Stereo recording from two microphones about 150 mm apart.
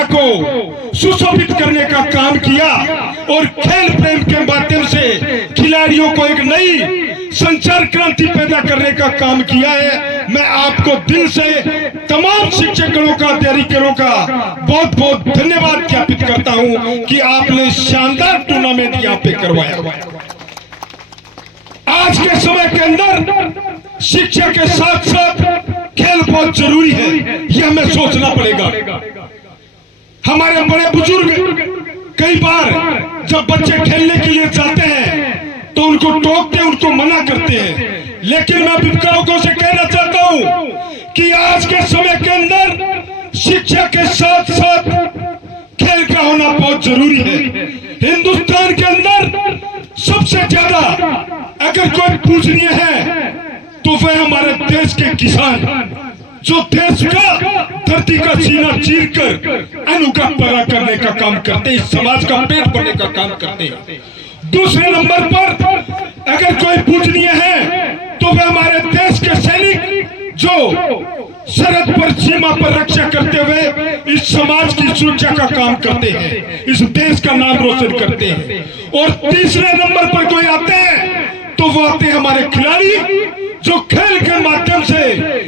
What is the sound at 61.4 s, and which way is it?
A man's voice, 45° right (ahead or behind).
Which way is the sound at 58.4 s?
45° right (ahead or behind).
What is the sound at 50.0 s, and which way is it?
Music, 50° right (ahead or behind).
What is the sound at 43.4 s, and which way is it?
A man's voice, 50° right (ahead or behind).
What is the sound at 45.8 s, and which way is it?
A man's voice, 45° right (ahead or behind).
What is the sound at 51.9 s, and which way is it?
A man's voice, 50° right (ahead or behind).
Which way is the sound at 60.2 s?
40° right (ahead or behind).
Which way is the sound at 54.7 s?
45° right (ahead or behind).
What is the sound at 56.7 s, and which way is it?
A man's voice, 45° right (ahead or behind).